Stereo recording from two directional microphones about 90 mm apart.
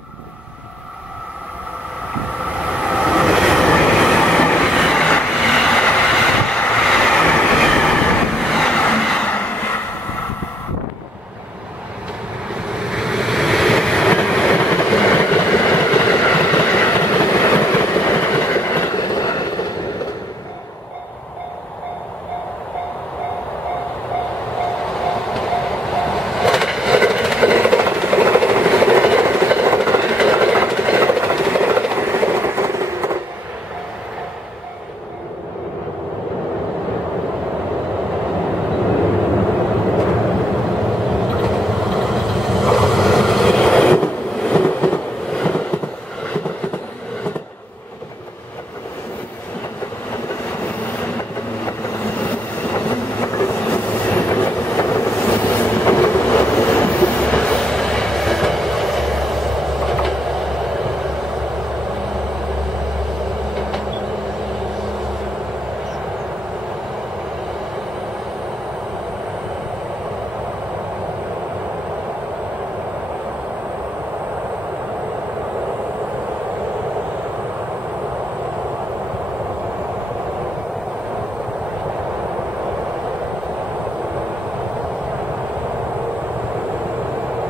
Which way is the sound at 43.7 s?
15° left (ahead or behind).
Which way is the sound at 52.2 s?
20° left (ahead or behind).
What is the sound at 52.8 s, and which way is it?
Train, 35° left (ahead or behind).